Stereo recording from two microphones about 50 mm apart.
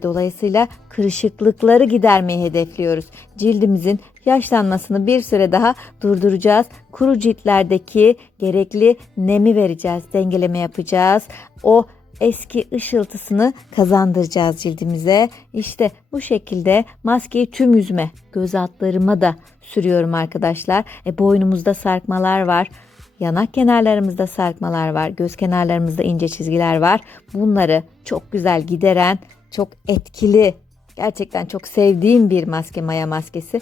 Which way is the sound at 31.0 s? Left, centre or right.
Left.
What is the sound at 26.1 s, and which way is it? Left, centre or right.
A woman's voice, left.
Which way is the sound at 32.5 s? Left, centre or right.
Left.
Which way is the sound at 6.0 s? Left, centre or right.
Left.